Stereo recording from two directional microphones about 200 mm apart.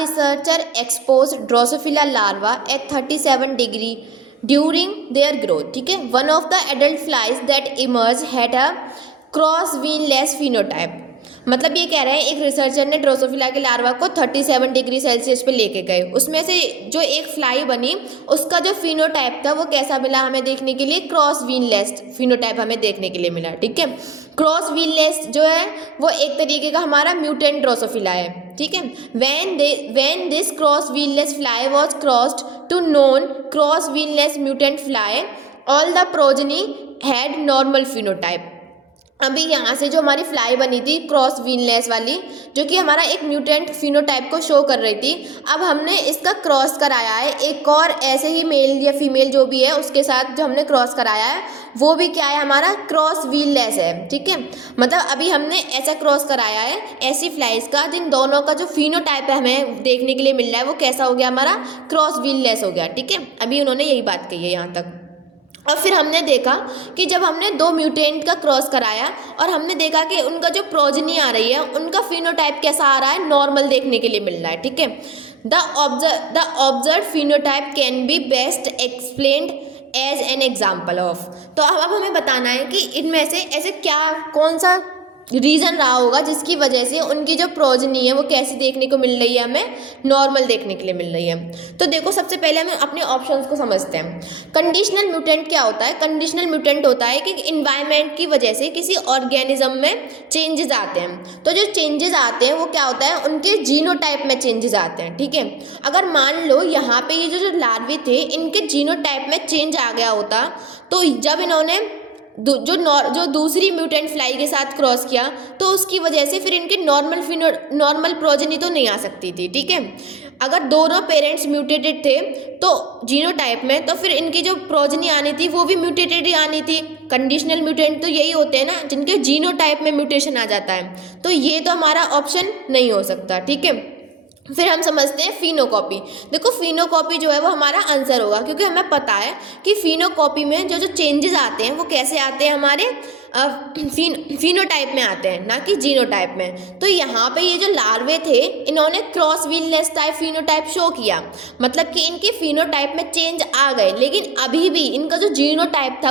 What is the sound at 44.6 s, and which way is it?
A woman's voice, 20° right (ahead or behind).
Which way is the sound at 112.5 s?
25° right (ahead or behind).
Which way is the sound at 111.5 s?
25° right (ahead or behind).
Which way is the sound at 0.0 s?
20° right (ahead or behind).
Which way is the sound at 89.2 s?
25° right (ahead or behind).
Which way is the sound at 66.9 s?
25° right (ahead or behind).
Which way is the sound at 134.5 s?
30° right (ahead or behind).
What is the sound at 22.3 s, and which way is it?
Music, 25° right (ahead or behind).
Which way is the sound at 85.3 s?
25° right (ahead or behind).